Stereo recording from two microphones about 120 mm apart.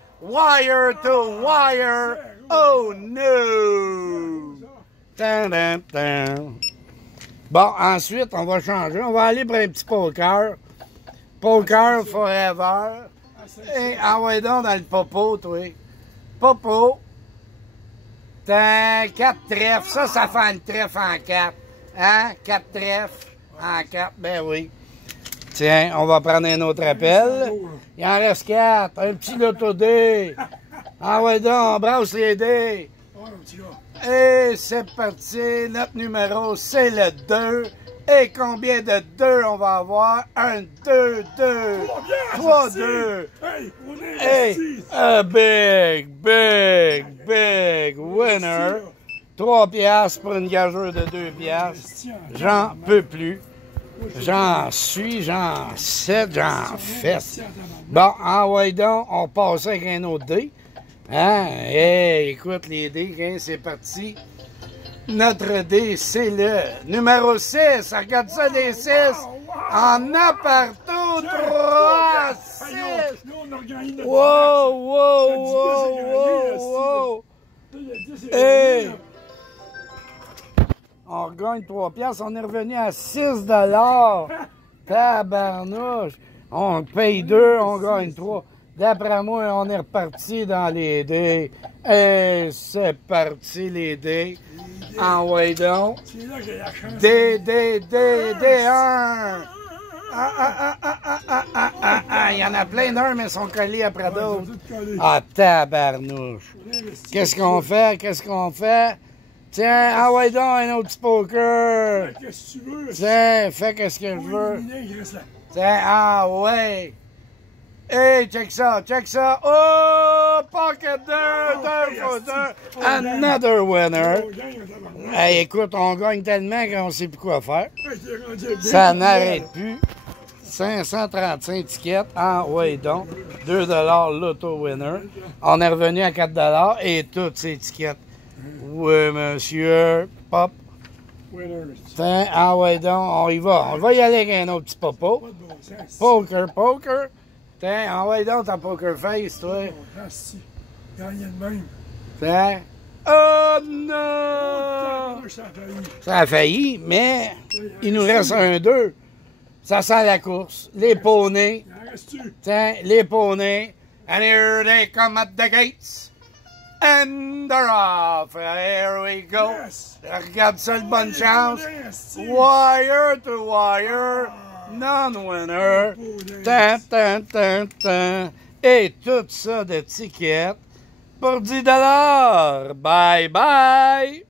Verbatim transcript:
Wire to wire. Oh no. Dun, dun, dun. Bon, ensuite, on va changer. On va aller pour un petit poker. Poker forever. Et envoie donc dans le popo, toi. Popo. T'as quatre trèfles. Ça, ça fait une trèfle en quatre. Hein? Quatre trèfles en quatre. Ben oui. Tiens, on va prendre un autre appel. Il en reste quatre. Un petit loto dé. Envoie donc, on brasse les dés. Et c'est parti. Notre numéro, c'est le deux. Et combien de deux on va avoir? Un, deux, deux. Trois, deux. Hey, a big, big, big winner. Trois piastres pour une gageure de deux piastres. J'en peux plus. J'en suis, j'en sept, j'en fesse. Bon, envoie donc, on passe avec un autre dé. Hein? Hey, écoute les dés, hein, c'est parti. Notre dé, c'est le numéro six. Regarde ça, des six. En a partout. trois, six. Wow, wow, wow, wow, wow. Hey. On gagne trois piastres. On est revenu à six dollars. Tabarnouche. On paye deux, on gagne trois. D'après moi, on est reparti dans les dés. Et c'est parti, les dés. Envoie donc. Dé, dé, dé, dé un. Ah, ah, ah, ah, ah, ah, ah, ah, ah. Il y en a plein d'un, mais ils sont collés après d'autres. Ah, tabarnouche. Qu'est-ce qu'on fait? Qu'est-ce qu'on fait? Tiens, envoie donc un autre petit poker. Qu'est-ce que tu veux? Tiens, fais qu'est-ce que je veux. Tiens, ah ouais. Hey, check ça, check ça. Oh, pocket deux, deux fois deux. Another winner. Hey, écoute, on gagne tellement qu'on ne sait plus quoi faire. Ça n'arrête plus. cinq cent trente-cinq tickets. Ah, ouais, donc. deux dollars l'auto winner. On est revenu à quatre dollars et toutes ces tickets. Oui, monsieur. Pop. Tiens, ah, ouais, donc, on y va. On va y aller avec un autre petit popo. Poker, poker. Tiens, envoie donc ta poker face, toi. Gagne de même. Tiens. Oh non! Ça a failli, mais il nous reste un deux. Ça sent la course. Les poneys. Tiens, les poneys. And here they come at the gates. And they're off. Here we go. Regarde ça, le bonne chance. Wire to wire. Non-winner. Tan, tan, tan, tan. Et tout ça de tickets pour dix dollars. Bye bye.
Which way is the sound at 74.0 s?
25° left (ahead or behind).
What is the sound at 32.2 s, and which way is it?
Speech, 25° right (ahead or behind).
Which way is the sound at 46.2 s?
20° left (ahead or behind).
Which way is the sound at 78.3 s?
20° left (ahead or behind).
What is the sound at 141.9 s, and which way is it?
Speech, 30° left (ahead or behind).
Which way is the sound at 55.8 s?
Centre (ahead or behind).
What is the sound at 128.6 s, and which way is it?
A man's voice, 15° left (ahead or behind).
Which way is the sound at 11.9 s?
Centre (ahead or behind).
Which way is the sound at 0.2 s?
25° right (ahead or behind).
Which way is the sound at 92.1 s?
25° left (ahead or behind).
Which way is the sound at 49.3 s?
20° left (ahead or behind).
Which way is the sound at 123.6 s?
40° left (ahead or behind).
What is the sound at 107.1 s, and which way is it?
Speech, 45° left (ahead or behind).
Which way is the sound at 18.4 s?
25° right (ahead or behind).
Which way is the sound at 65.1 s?
25° right (ahead or behind).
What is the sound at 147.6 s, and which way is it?
Speech, 15° right (ahead or behind).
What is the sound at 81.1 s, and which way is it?
Speech, 25° left (ahead or behind).